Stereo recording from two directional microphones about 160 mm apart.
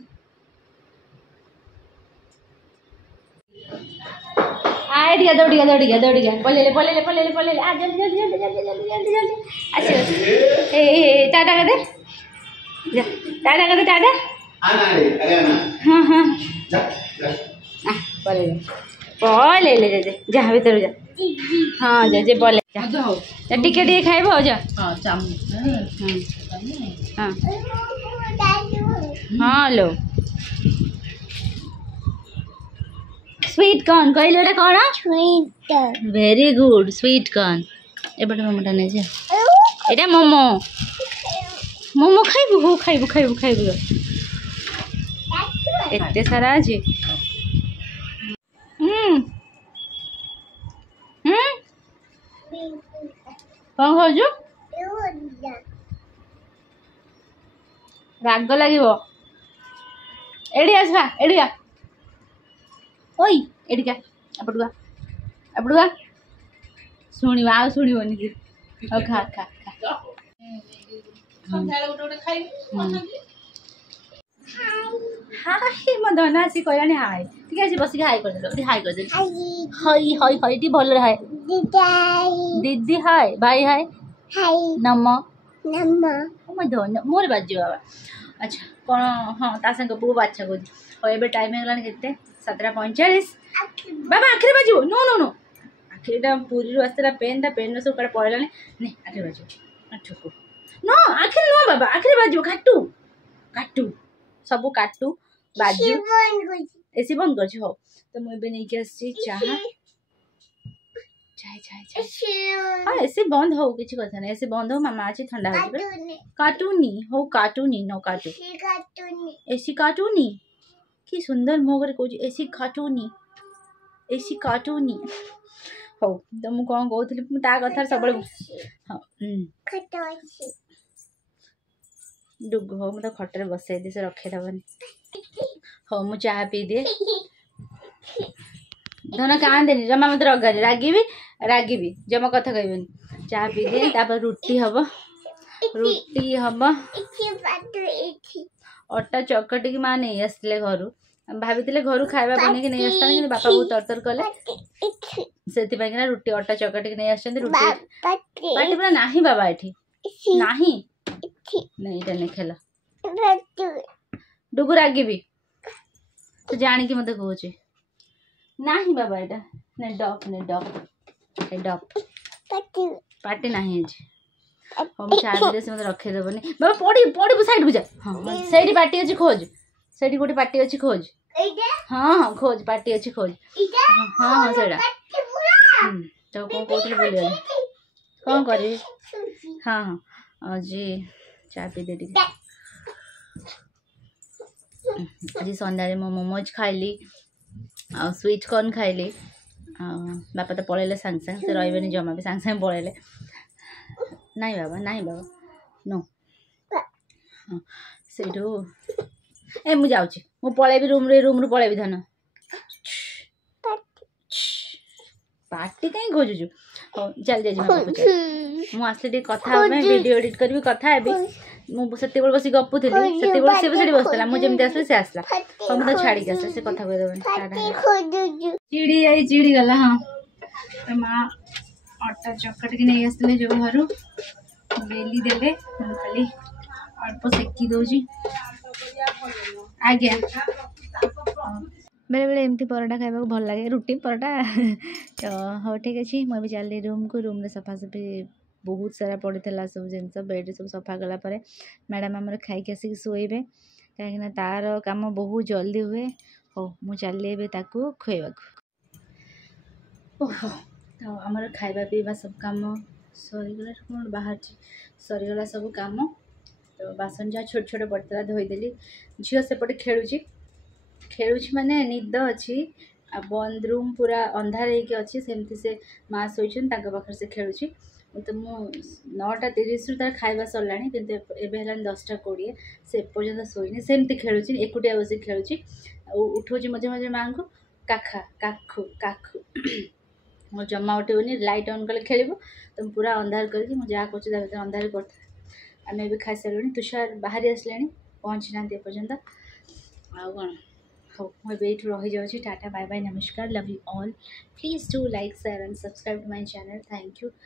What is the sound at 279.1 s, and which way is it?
Speech, 10° left (ahead or behind).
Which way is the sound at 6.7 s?
10° right (ahead or behind).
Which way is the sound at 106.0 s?
70° left (ahead or behind).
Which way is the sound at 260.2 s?
15° left (ahead or behind).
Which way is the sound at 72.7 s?
5° right (ahead or behind).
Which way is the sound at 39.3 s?
20° right (ahead or behind).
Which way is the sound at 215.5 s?
15° left (ahead or behind).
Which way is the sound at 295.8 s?
10° left (ahead or behind).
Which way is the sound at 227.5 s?
20° left (ahead or behind).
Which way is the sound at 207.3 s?
5° left (ahead or behind).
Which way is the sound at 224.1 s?
Centre (ahead or behind).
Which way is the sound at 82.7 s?
5° left (ahead or behind).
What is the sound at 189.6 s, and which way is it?
A woman's voice, 15° left (ahead or behind).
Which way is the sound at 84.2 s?
20° left (ahead or behind).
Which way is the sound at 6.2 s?
30° right (ahead or behind).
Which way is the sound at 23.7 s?
5° left (ahead or behind).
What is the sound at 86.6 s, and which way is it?
A woman's voice, 5° right (ahead or behind).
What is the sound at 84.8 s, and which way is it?
A woman's voice, 5° left (ahead or behind).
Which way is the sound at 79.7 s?
10° left (ahead or behind).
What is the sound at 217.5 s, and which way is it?
Speech, 70° right (ahead or behind).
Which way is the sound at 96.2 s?
5° left (ahead or behind).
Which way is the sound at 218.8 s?
10° left (ahead or behind).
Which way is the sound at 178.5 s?
Centre (ahead or behind).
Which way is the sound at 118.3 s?
65° left (ahead or behind).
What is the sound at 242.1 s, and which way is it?
Speech, 15° right (ahead or behind).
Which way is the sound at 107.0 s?
10° left (ahead or behind).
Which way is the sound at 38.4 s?
15° right (ahead or behind).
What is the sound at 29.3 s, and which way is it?
Speech, centre (ahead or behind).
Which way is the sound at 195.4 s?
15° left (ahead or behind).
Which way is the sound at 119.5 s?
10° left (ahead or behind).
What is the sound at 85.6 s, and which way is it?
Child singing, 25° left (ahead or behind).